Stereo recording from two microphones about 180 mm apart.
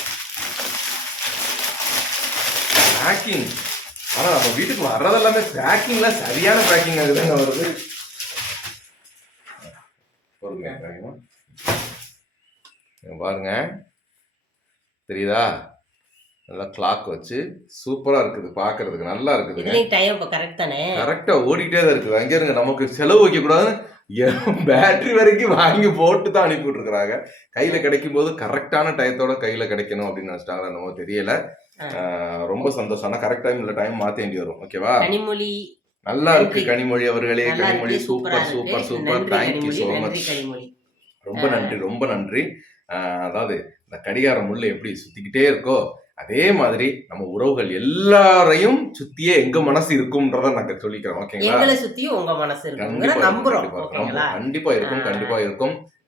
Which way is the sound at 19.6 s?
30° right (ahead or behind).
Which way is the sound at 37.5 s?
20° right (ahead or behind).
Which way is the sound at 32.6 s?
10° left (ahead or behind).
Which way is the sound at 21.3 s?
5° left (ahead or behind).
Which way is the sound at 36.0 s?
10° left (ahead or behind).